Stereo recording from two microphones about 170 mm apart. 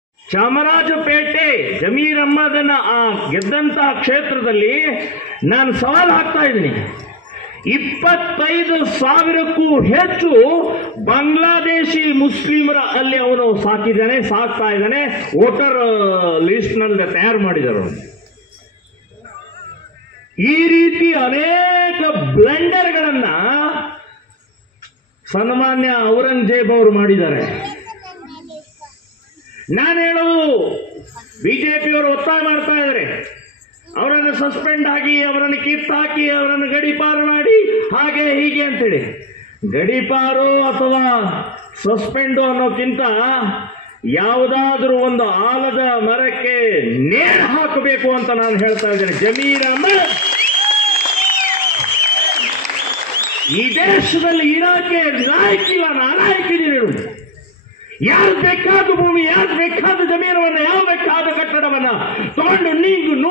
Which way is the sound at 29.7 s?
35° left (ahead or behind).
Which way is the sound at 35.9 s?
55° left (ahead or behind).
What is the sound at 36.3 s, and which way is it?
A man's voice, 40° left (ahead or behind).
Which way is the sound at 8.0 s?
40° left (ahead or behind).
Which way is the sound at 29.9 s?
55° left (ahead or behind).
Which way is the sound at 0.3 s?
45° left (ahead or behind).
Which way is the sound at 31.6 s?
40° left (ahead or behind).